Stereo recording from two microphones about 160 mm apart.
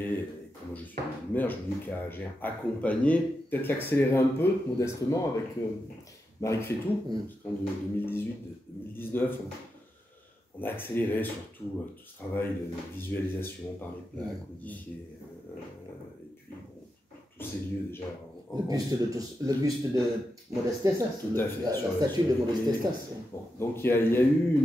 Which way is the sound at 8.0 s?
15° left (ahead or behind).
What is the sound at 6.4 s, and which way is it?
Speech, 20° left (ahead or behind).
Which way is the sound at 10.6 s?
10° left (ahead or behind).